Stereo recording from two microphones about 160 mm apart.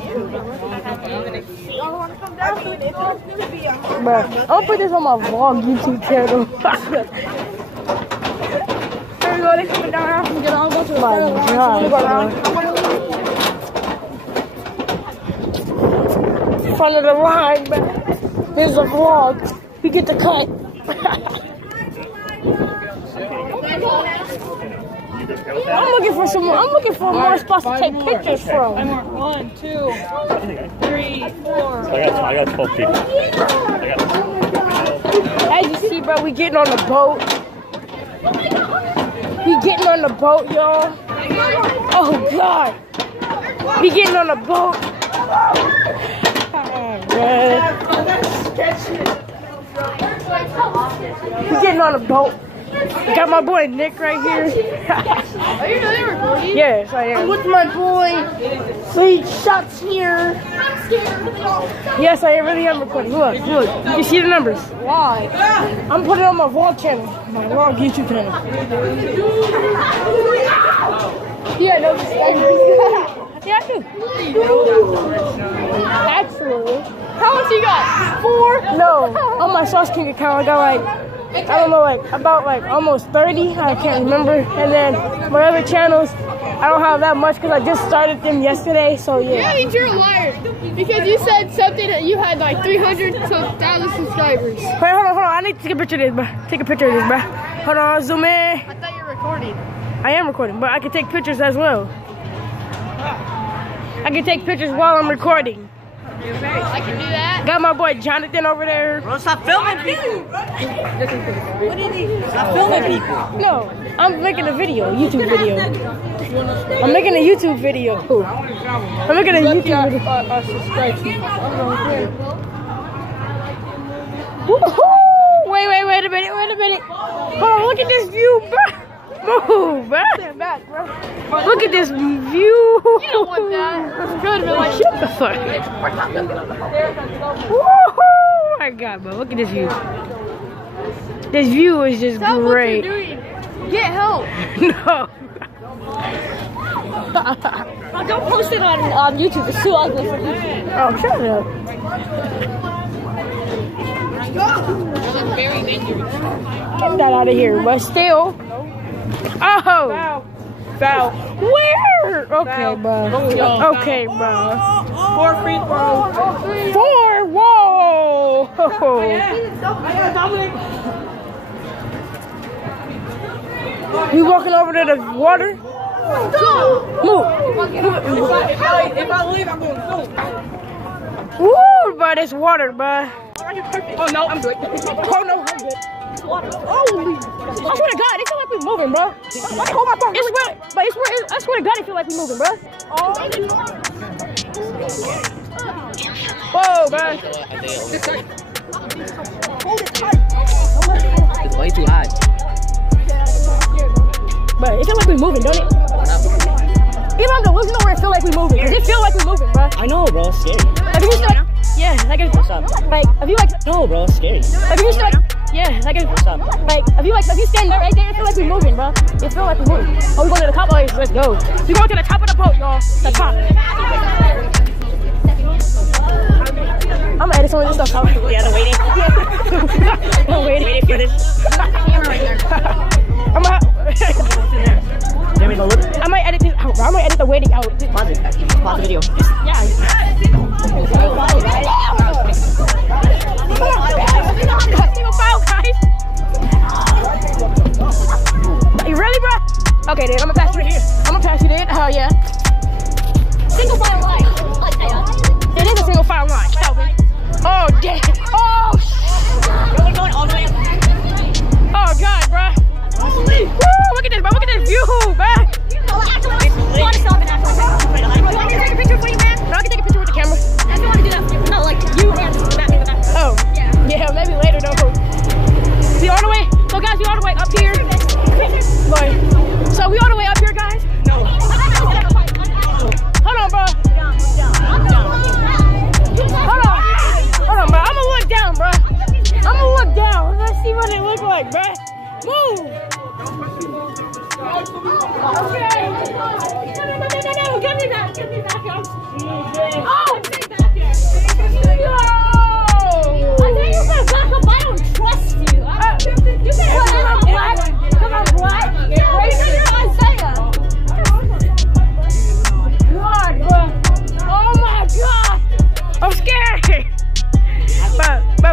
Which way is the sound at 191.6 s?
5° right (ahead or behind).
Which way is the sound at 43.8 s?
10° right (ahead or behind).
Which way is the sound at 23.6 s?
55° right (ahead or behind).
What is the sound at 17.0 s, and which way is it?
Speech, 10° right (ahead or behind).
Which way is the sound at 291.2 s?
40° left (ahead or behind).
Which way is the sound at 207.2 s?
20° right (ahead or behind).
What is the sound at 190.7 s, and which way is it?
Speech, 20° right (ahead or behind).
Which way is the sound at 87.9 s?
30° right (ahead or behind).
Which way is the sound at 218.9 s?
5° left (ahead or behind).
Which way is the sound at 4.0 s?
20° right (ahead or behind).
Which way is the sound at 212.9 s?
15° left (ahead or behind).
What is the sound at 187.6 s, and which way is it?
Speech, 40° right (ahead or behind).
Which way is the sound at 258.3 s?
20° right (ahead or behind).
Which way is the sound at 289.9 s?
20° left (ahead or behind).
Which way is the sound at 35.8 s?
10° right (ahead or behind).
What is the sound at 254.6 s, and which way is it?
Music, centre (ahead or behind).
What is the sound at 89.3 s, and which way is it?
Speech, 45° right (ahead or behind).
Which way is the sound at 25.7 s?
50° right (ahead or behind).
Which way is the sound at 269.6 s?
20° left (ahead or behind).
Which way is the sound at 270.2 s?
Centre (ahead or behind).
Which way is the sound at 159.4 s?
Centre (ahead or behind).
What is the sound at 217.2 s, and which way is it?
Speech, 20° left (ahead or behind).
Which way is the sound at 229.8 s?
Centre (ahead or behind).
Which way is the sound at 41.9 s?
35° right (ahead or behind).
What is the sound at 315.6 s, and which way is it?
Music, centre (ahead or behind).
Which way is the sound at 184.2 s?
20° left (ahead or behind).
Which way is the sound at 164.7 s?
40° right (ahead or behind).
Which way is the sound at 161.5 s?
40° right (ahead or behind).